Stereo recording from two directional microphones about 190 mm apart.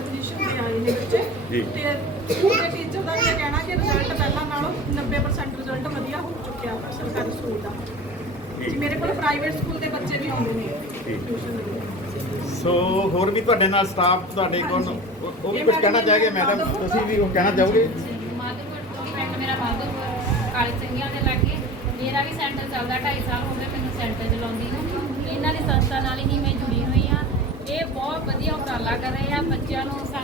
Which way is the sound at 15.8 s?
35° left (ahead or behind).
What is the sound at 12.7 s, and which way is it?
Music, 30° left (ahead or behind).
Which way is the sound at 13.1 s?
35° left (ahead or behind).